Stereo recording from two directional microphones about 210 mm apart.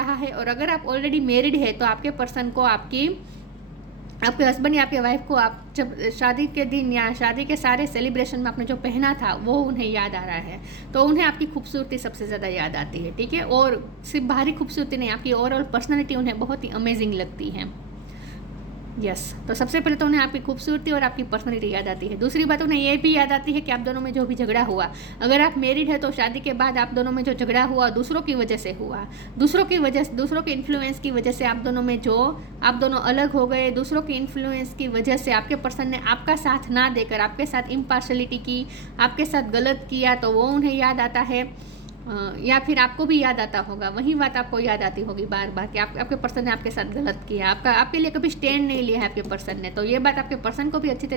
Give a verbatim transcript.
है। और अगर आप ऑलरेडी मैरिड है तो आपके पर्सन को आपकी आपके हस्बैंड या आपके वाइफ को आप जब शादी के दिन या शादी के सारे सेलिब्रेशन में आपने जो पहना था वो उन्हें याद आ रहा है, तो उन्हें आपकी खूबसूरती सबसे ज़्यादा याद आती है, ठीक है। और सिर्फ बाहरी खूबसूरती नहीं, आपकी ओवरऑल पर्सनैलिटी उन्हें बहुत ही अमेजिंग लगती है। Yes yes. तो सबसे पहले तो उन्हें आपकी खूबसूरती और आपकी पर्सनैलिटी याद आती है। दूसरी बात उन्हें ये भी याद आती है कि आप दोनों में जो भी झगड़ा हुआ, अगर आप मैरिड है तो शादी के बाद आप दोनों में जो झगड़ा हुआ दूसरों की वजह से हुआ, दूसरों की वजह दूसरों के इन्फ्लुएंस की वजह से आप दोनों में जो आप दोनों अलग हो गए, दूसरों के इन्फ्लुएंस की वजह से आपके पर्सन ने आपका साथ ना देकर आपके साथ इम्पार्शलिटी की, आपके साथ गलत किया, तो वो उन्हें याद आता है। या फिर आपको भी याद आता होगा, वही बात आपको याद आती होगी बार बार कि आप, आपके पर्सन ने आपके साथ गलत किया, आपका आपके लिए कभी स्टैंड नहीं लिया है आपके पर्सन ने, तो ये बात आपके पर्सन को भी अच्छी तरह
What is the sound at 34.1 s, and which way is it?
A woman's voice, 55° right (ahead or behind).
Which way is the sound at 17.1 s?
50° right (ahead or behind).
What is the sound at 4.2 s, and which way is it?
A woman's voice, 50° right (ahead or behind).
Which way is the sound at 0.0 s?
50° right (ahead or behind).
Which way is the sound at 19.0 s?
50° right (ahead or behind).